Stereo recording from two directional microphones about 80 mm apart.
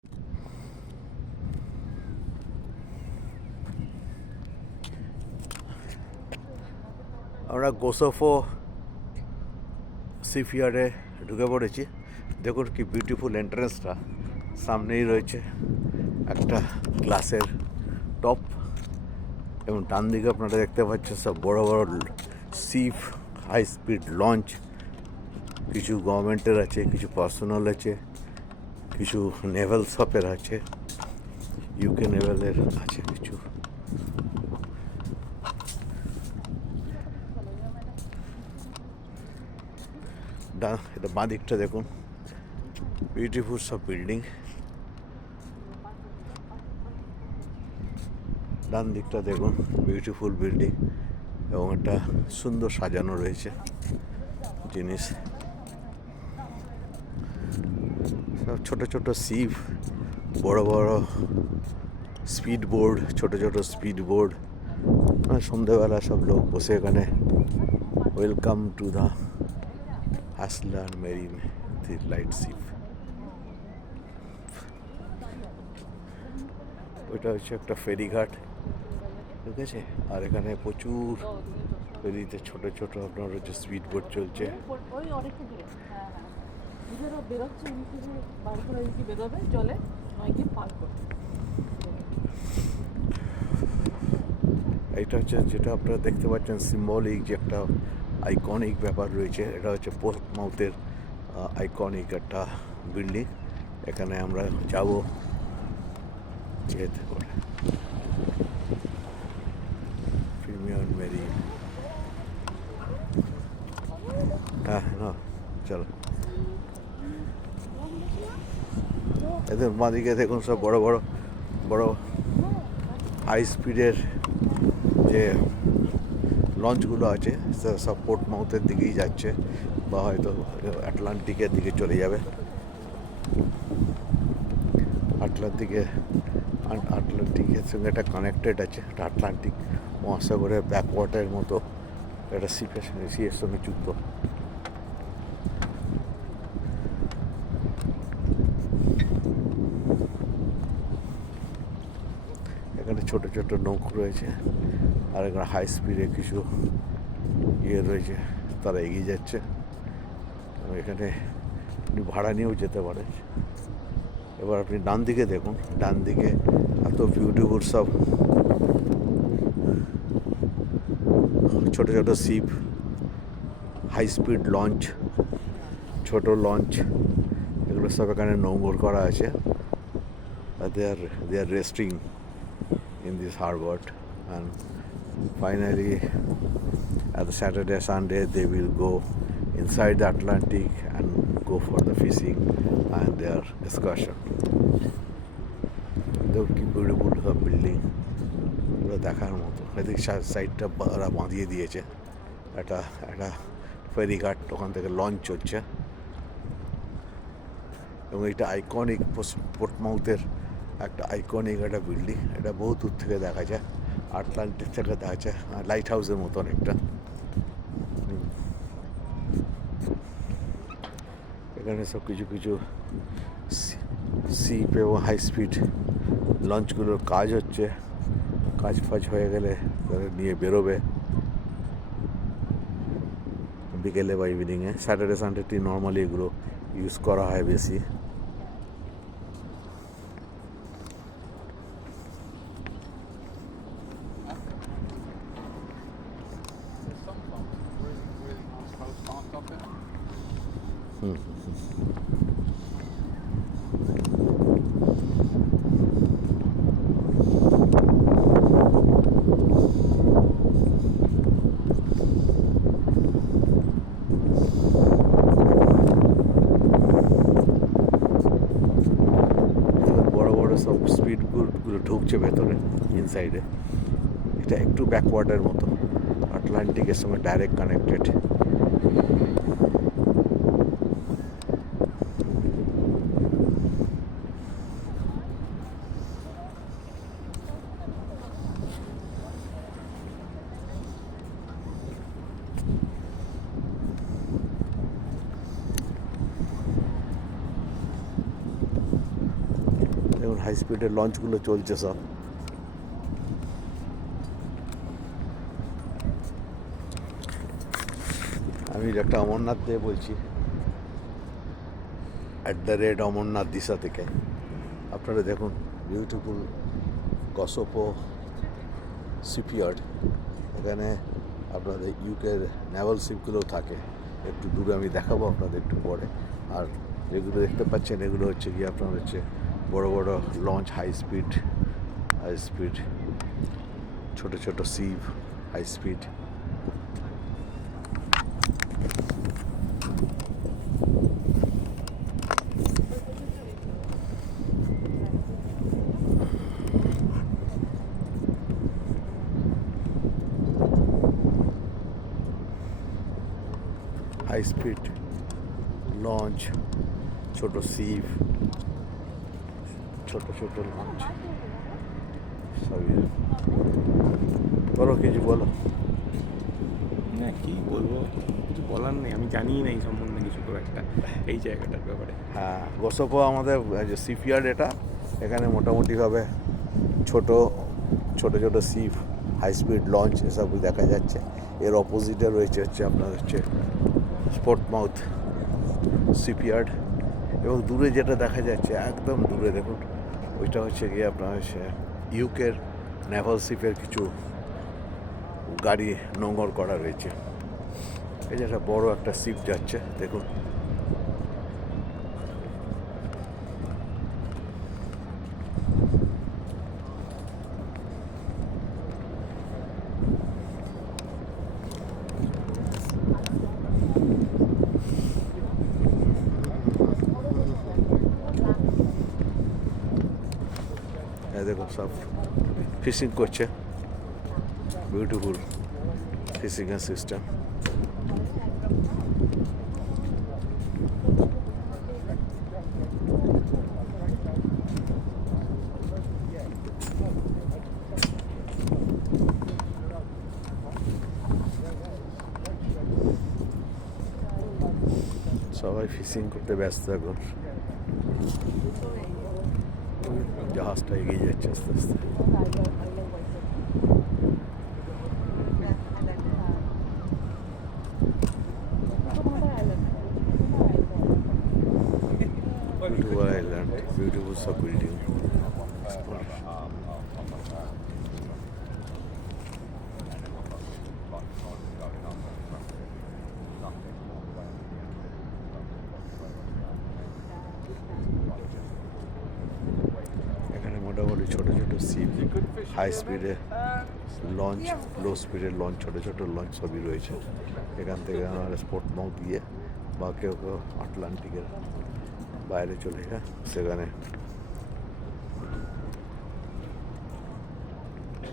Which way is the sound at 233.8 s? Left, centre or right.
Right.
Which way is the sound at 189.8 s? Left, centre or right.
Right.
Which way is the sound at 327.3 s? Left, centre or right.
Left.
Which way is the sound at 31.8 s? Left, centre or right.
Centre.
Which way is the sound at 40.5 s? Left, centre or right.
Centre.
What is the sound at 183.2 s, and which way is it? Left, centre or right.
Speech, centre.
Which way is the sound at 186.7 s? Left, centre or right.
Right.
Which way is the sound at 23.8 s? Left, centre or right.
Left.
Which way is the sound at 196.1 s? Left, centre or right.
Centre.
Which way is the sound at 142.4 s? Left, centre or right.
Centre.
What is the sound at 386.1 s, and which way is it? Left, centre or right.
Speech, centre.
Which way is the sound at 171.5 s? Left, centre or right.
Centre.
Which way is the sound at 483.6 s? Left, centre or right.
Left.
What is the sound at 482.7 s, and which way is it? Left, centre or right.
Speech, centre.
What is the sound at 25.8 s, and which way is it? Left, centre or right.
Speech, left.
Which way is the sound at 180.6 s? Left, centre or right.
Centre.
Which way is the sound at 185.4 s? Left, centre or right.
Centre.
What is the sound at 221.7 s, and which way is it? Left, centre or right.
Speech, centre.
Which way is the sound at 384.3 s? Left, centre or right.
Centre.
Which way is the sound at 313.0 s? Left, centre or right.
Centre.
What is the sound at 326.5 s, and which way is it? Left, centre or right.
Speech, left.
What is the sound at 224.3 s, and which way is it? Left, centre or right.
Speech, centre.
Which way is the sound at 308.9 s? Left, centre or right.
Centre.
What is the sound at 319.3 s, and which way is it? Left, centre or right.
Speech, left.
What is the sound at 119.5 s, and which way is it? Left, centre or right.
Speech, centre.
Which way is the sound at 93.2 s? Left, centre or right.
Centre.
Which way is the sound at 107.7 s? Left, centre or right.
Centre.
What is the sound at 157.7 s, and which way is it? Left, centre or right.
Speech, right.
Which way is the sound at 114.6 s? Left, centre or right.
Left.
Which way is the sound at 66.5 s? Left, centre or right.
Centre.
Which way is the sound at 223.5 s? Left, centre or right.
Centre.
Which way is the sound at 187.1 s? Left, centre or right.
Right.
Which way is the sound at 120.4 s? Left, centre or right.
Centre.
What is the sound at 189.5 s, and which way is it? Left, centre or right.
Vehicle, centre.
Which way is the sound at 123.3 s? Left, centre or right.
Centre.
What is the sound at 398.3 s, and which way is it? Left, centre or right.
Speech, left.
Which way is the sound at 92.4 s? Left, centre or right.
Centre.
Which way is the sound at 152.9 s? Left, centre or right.
Centre.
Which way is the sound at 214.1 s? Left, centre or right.
Centre.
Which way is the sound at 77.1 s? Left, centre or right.
Centre.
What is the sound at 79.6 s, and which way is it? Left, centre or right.
Speech, centre.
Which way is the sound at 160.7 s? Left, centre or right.
Right.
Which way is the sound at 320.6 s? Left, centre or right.
Left.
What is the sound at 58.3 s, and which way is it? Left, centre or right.
Speech, centre.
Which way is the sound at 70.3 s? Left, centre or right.
Centre.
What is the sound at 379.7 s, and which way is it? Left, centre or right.
Speech, right.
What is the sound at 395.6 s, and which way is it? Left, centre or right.
Speech, left.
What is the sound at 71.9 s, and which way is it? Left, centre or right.
Speech, centre.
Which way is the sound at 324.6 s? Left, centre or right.
Left.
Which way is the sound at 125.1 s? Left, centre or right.
Left.